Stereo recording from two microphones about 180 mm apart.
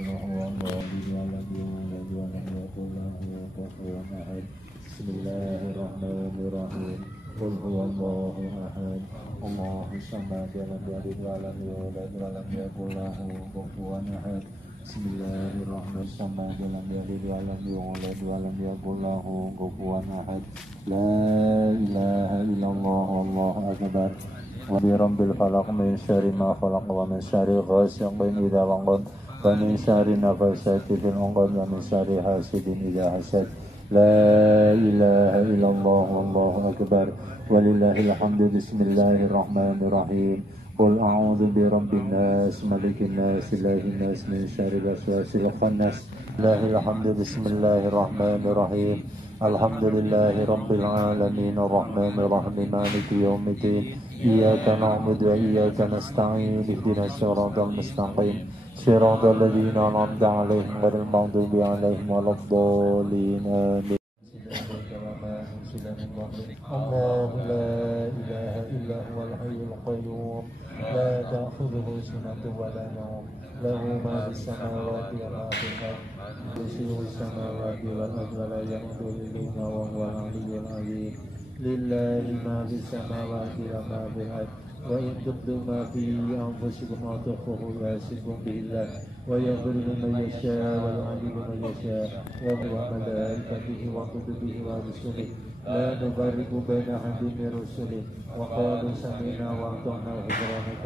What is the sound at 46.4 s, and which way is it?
Speech, 30° right (ahead or behind).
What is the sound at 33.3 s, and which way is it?
Mantra, 30° right (ahead or behind).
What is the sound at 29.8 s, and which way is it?
Speech, 20° right (ahead or behind).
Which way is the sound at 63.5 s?
25° right (ahead or behind).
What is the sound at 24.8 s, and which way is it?
Speech, 10° left (ahead or behind).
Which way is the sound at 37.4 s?
45° right (ahead or behind).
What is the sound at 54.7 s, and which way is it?
Speech, 25° right (ahead or behind).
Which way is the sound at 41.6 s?
55° right (ahead or behind).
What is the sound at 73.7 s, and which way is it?
Speech, 10° right (ahead or behind).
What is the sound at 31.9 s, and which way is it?
Mantra, 40° right (ahead or behind).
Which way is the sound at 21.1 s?
25° right (ahead or behind).